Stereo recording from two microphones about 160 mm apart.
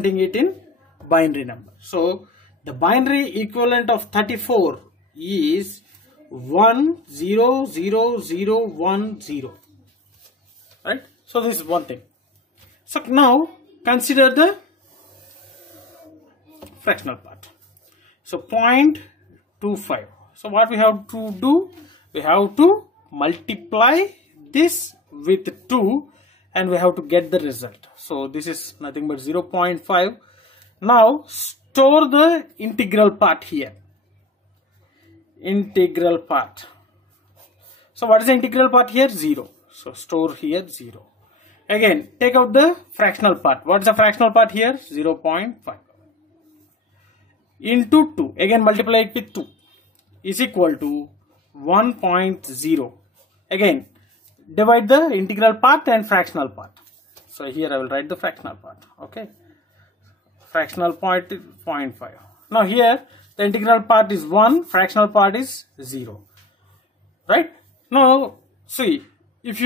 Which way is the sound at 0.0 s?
60° left (ahead or behind).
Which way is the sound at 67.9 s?
45° left (ahead or behind).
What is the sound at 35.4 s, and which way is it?
Speech, 30° left (ahead or behind).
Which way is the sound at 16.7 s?
60° left (ahead or behind).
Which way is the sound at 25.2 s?
50° left (ahead or behind).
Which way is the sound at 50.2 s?
50° left (ahead or behind).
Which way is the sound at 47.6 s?
50° left (ahead or behind).